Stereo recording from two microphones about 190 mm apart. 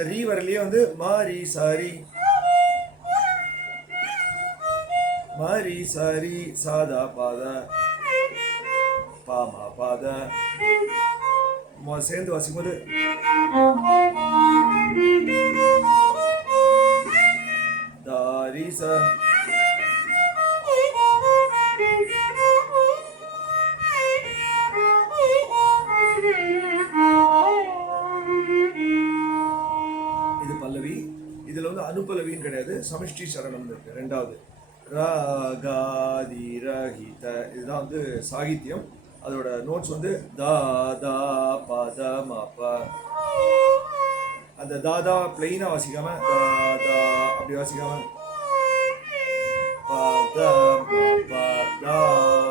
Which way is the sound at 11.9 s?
5° left (ahead or behind).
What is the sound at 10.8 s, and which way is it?
Violin, 30° right (ahead or behind).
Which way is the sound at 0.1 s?
5° left (ahead or behind).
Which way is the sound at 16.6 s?
35° right (ahead or behind).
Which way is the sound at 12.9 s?
30° right (ahead or behind).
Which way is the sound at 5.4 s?
5° left (ahead or behind).